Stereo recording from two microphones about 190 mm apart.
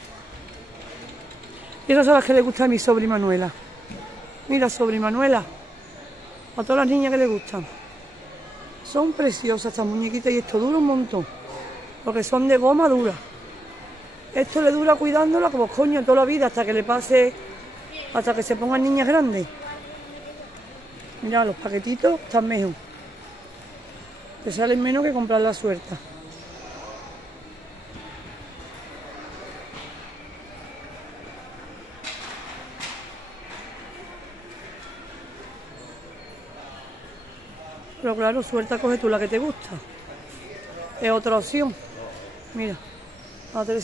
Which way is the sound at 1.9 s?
10° right (ahead or behind).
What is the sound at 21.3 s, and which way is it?
Speech, 20° right (ahead or behind).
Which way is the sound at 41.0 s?
15° right (ahead or behind).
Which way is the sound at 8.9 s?
20° right (ahead or behind).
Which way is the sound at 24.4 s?
25° right (ahead or behind).